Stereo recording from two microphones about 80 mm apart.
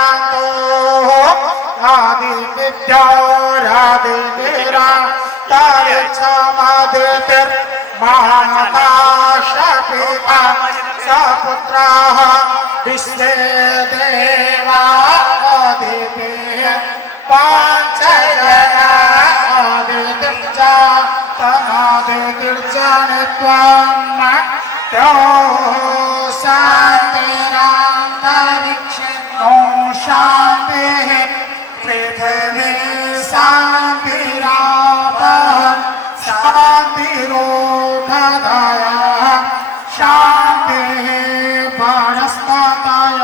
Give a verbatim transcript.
आदि विद्या आदि मेरा तारे समाधि तिर महानाश पिता सपुत्रा विश्वे देवा आदि पांचजना आदि तिर्चा तनादि तिर्चा नित्वम त्यो शांतिरांतरिक्षे शांति पृथ्वी शांतिरापः शांतिरोधदया शांति परस्ततः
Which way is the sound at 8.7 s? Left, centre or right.
Left.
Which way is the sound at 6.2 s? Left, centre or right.
Left.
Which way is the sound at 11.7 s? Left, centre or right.
Left.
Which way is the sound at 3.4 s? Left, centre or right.
Left.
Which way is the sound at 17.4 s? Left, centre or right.
Left.